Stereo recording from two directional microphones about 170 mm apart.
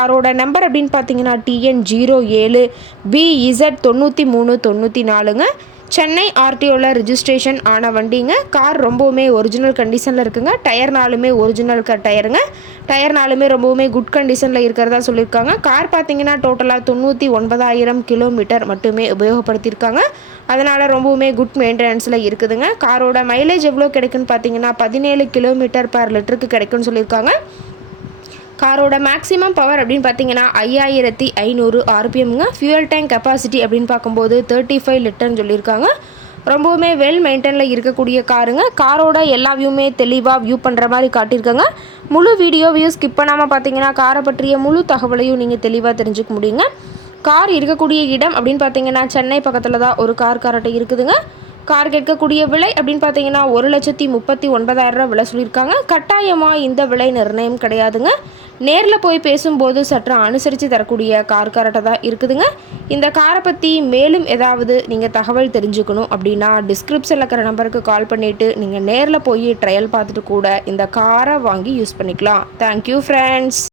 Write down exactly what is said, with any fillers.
அவரோட நம்பர் அப்படின்னு பார்த்தீங்கன்னா டிஎன் ஜீரோ ஏழு பிஇசட் தொண்ணூற்றி மூணு தொண்ணூற்றி நாலுங்க. சென்னை ஆர்டிஓவில் ரிஜிஸ்ட்ரேஷன் ஆன வண்டிங்க. கார் ரொம்பவுமே ஒரிஜினல் கண்டிஷனில் இருக்குங்க. டயர்னாலுமே ஒரிஜினல் க டயருங்க. டயர்னாலுமே ரொம்பவுமே குட் கண்டிஷனில் இருக்கிறதா சொல்லியிருக்காங்க. கார் பார்த்தீங்கன்னா டோட்டலாக தொண்ணூற்றி ஒன்பதாயிரம் கிலோமீட்டர் மட்டுமே உபயோகப்படுத்தியிருக்காங்க. அதனால் ரொம்பவுமே குட் மெயின்டெனன்ஸில் இருக்குதுங்க. காரோட மைலேஜ் எவ்வளோ கிடைக்குன்னு பார்த்தீங்கன்னா பதினேழு கிலோமீட்டர் பர் லிட்டருக்கு கிடைக்குன்னு சொல்லியிருக்காங்க. காரோட மேக்ஸிமம் பவர் அப்படின்னு பார்த்தீங்கன்னா ஐயாயிரத்தி ஐநூறு ஆர்பிஎம்ங்க. ஃபியூயல் டேங்க் கெப்பாசிட்டி அப்படின்னு பார்க்கும்போது தேர்ட்டி ஃபைவ் லிட்டர்னு சொல்லியிருக்காங்க. ரொம்பவுமே வெல் மெயின்டெனில் இருக்கக்கூடிய காருங்க. காரோட எல்லா வியூமே தெளிவாக வியூ பண்ணுற மாதிரி காட்டியிருக்காங்க. முழு வீடியோவையும் ஸ்கிப் பண்ணாமல் பார்த்தீங்கன்னா காரை பற்றிய முழு தகவலையும் நீங்கள் தெளிவாக தெரிஞ்சுக்க முடியுங்க. கார் இருக்கக்கூடிய இடம் அப்படின்னு பார்த்தீங்கன்னா சென்னை பக்கத்தில் தான் ஒரு கார் காரட்டை இருக்குதுங்க. கார் கேட்கக்கூடிய விலை அப்படின்னு பார்த்தீங்கன்னா ஒரு லட்சத்தி முப்பத்தி ஒன்பதாயிரம் ரூபா விலை சொல்லியிருக்காங்க. கட்டாயமாக இந்த விலை நிர்ணயம் கிடையாதுங்க. நேரில் போய் பேசும்போது சற்று அனுசரித்து தரக்கூடிய கார் காரட்டை தான் இருக்குதுங்க. இந்த காரை பற்றி மேலும் ஏதாவது நீங்கள் தகவல் தெரிஞ்சுக்கணும் அப்படின்னா டிஸ்கிரிப்ஷனில் இருக்கிற நம்பருக்கு கால் பண்ணிவிட்டு நீங்கள் நேரில் போய் ட்ரையல் பார்த்துட்டு கூட இந்த காரை வாங்கி யூஸ் பண்ணிக்கலாம். Thank you friends.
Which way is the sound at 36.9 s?
50° right (ahead or behind).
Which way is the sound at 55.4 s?
35° right (ahead or behind).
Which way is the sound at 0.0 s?
40° right (ahead or behind).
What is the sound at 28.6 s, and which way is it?
Speech, 45° right (ahead or behind).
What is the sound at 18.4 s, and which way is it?
Speech, 45° right (ahead or behind).